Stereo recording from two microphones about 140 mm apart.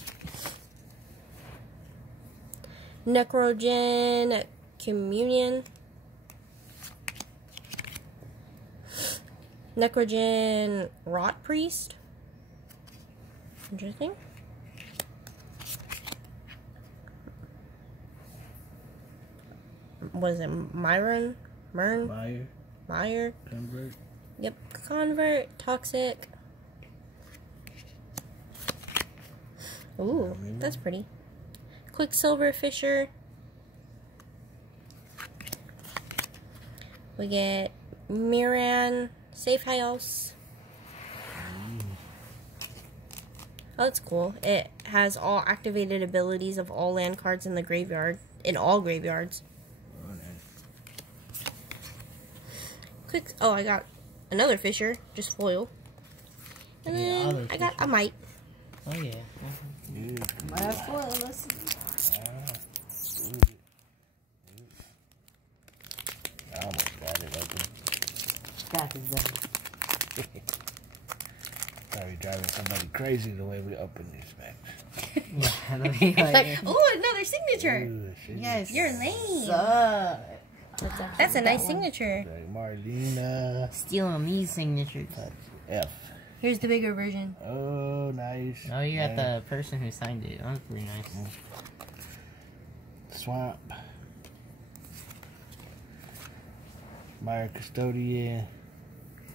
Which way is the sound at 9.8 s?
45° right (ahead or behind).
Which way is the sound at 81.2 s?
90° right.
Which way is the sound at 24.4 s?
40° right (ahead or behind).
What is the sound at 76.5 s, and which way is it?
Speech, 90° right.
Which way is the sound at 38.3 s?
40° right (ahead or behind).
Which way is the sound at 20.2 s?
40° right (ahead or behind).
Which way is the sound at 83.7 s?
25° left (ahead or behind).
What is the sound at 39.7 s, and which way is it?
Speech, 40° right (ahead or behind).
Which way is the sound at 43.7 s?
45° right (ahead or behind).